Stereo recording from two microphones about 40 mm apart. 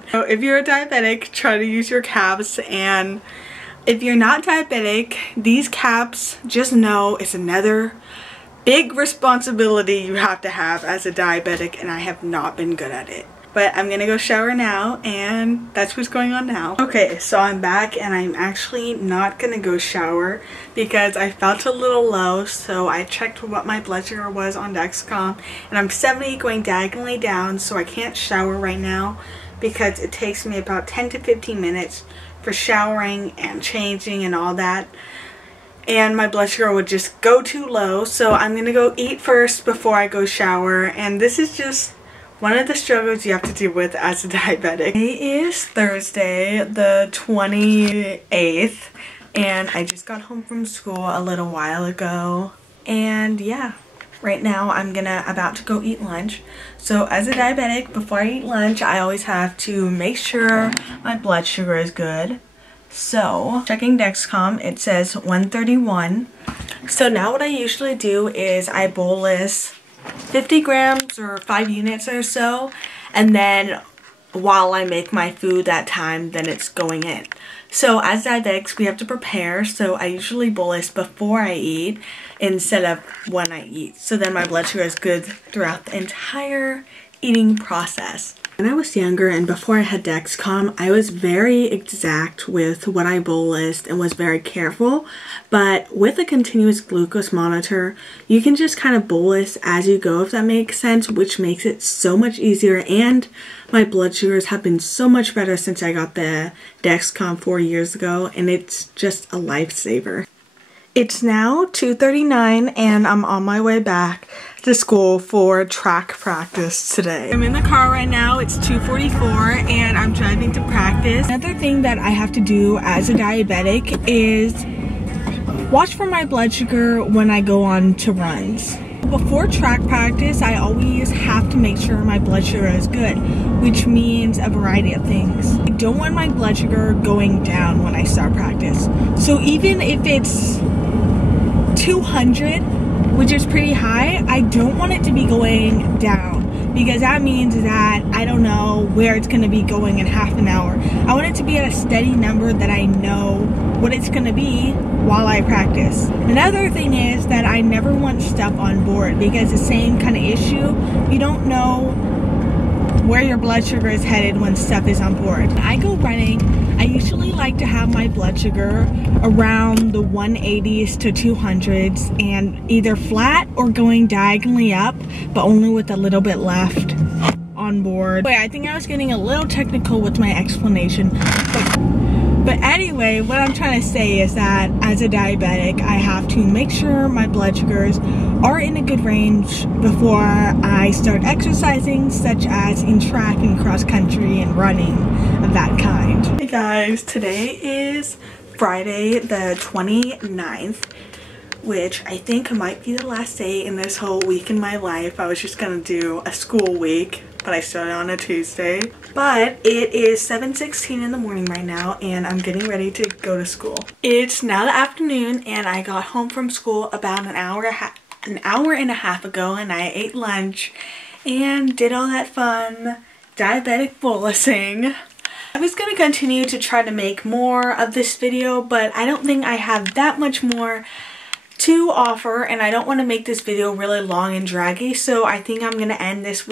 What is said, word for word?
So if you're a diabetic, try to use your caps, and if you're not diabetic, these caps, just know it's another big responsibility you have to have as a diabetic, and I have not been good at it. But I'm gonna go shower now, and that's what's going on now. Okay, so I'm back, and I'm actually not gonna go shower because I felt a little low, so I checked what my blood sugar was on Dexcom, and I'm seventy going diagonally down, so I can't shower right now because it takes me about ten to fifteen minutes for showering and changing and all that, and my blood sugar would just go too low. So I'm gonna go eat first before I go shower, and this is just one of the struggles you have to deal with as a diabetic. Today is Thursday, the twenty-eighth, and I just got home from school a little while ago, and yeah, right now I'm gonna about to go eat lunch. So as a diabetic, before I eat lunch, I always have to make sure my blood sugar is good. So checking Dexcom, it says one thirty-one. So now what I usually do is I bolus fifty grams or five units or so, and then while I make my food that time, then it's going in. So as diabetics, we have to prepare, so I usually bolus before I eat instead of when I eat, so then my blood sugar is good throughout the entire eating process. When I was younger and before I had Dexcom, I was very exact with what I bolused and was very careful, but with a continuous glucose monitor, you can just kind of bolus as you go, if that makes sense, which makes it so much easier, and my blood sugars have been so much better since I got the Dexcom four years ago, and it's just a lifesaver. It's now two thirty-nine and I'm on my way back to school for track practice today. I'm in the car right now, it's two forty-four and I'm driving to practice. Another thing that I have to do as a diabetic is watch for my blood sugar when I go on to runs. Before track practice, I always have to make sure my blood sugar is good, which means a variety of things. I don't want my blood sugar going down when I start practice. So even if it's two hundred, which is pretty high, I don't want it to be going down, because that means that I don't know where it's going to be going in half an hour. I want it to be at a steady number that I know what it's going to be while I practice. Another thing is that I never want stuff on board, because the same kind of issue, you don't know where your blood sugar is headed when stuff is on board. When I go running, I usually like to have my blood sugar around the one eighties to two hundreds and either flat or going diagonally up, but only with a little bit left on board. Wait, I think I was getting a little technical with my explanation. But, but anyway, what I'm trying to say is that as a diabetic, I have to make sure my blood sugars are in a good range before I start exercising, such as in track and cross country and running of that kind. Hey guys, today is Friday the twenty-ninth, which I think might be the last day in this whole week in my life. I was just gonna do a school week, but I started on a Tuesday. But it is seven sixteen in the morning right now, and I'm getting ready to go to school. It's now the afternoon, and I got home from school about an hour, an hour and a half ago, and I ate lunch and did all that fun diabetic bolusing. I was going to continue to try to make more of this video, but I don't think I have that much more to offer, and I don't want to make this video really long and draggy, so I think I'm going to end this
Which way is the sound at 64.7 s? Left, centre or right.
Centre.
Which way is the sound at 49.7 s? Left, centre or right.
Centre.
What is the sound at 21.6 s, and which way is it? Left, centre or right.
Speech, centre.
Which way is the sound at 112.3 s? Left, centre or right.
Centre.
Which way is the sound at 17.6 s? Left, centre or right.
Centre.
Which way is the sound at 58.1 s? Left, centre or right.
Centre.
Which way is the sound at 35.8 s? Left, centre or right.
Centre.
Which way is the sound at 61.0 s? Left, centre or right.
Left.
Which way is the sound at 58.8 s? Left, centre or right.
Centre.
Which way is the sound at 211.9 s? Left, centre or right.
Centre.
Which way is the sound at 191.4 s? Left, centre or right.
Right.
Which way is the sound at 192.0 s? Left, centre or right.
Centre.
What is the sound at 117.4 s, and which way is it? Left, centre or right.
Speech, left.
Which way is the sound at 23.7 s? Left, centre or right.
Centre.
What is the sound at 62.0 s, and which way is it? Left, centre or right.
Speech, centre.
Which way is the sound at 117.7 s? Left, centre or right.
Centre.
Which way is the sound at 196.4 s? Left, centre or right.
Centre.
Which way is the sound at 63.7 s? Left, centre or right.
Centre.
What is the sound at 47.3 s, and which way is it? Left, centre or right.
Speech, centre.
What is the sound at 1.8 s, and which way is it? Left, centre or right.
Speech, centre.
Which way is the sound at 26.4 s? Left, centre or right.
Centre.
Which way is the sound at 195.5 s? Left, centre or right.
Centre.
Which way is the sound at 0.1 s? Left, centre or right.
Centre.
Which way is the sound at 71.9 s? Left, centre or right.
Centre.